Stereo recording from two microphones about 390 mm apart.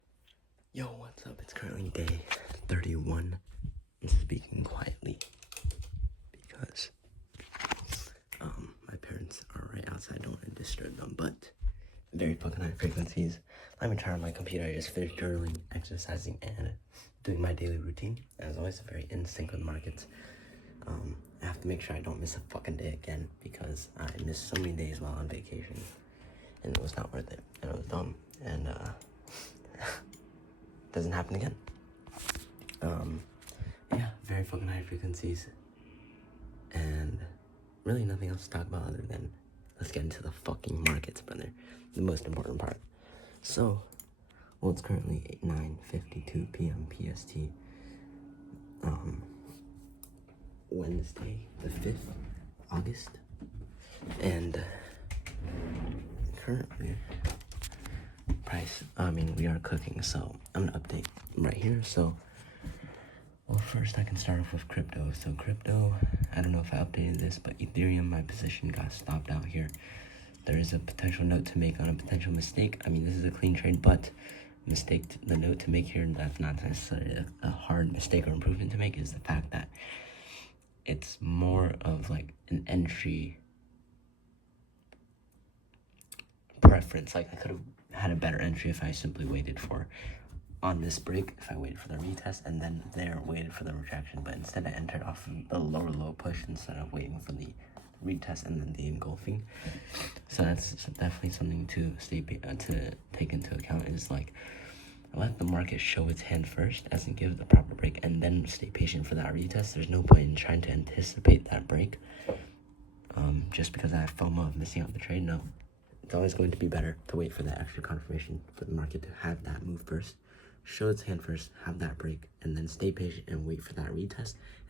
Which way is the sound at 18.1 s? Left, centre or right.
Centre.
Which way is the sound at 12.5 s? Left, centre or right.
Centre.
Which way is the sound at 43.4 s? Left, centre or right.
Right.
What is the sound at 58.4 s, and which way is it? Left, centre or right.
Speech, centre.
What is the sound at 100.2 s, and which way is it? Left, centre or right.
Speech, centre.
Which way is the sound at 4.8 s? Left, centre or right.
Centre.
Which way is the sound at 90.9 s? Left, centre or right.
Centre.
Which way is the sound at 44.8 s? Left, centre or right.
Centre.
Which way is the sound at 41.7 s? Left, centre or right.
Centre.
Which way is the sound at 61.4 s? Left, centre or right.
Right.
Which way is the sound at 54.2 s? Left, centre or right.
Centre.